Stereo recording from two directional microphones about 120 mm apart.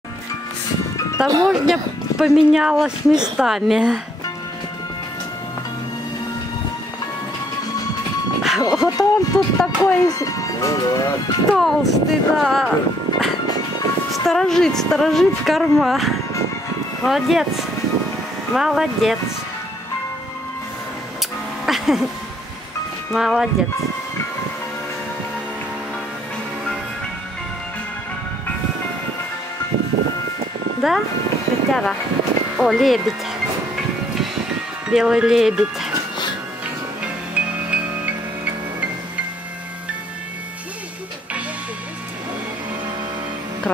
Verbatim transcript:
Таможня поменялась местами. Вот он тут такой толстый, да. Сторожит, сторожит корма. Молодец, молодец. Молодец. Да, котяра? О, лебедь. Белый лебедь.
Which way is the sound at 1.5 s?
5° right (ahead or behind).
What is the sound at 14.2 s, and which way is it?
Speech, 5° left (ahead or behind).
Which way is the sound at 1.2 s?
25° right (ahead or behind).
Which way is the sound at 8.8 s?
30° left (ahead or behind).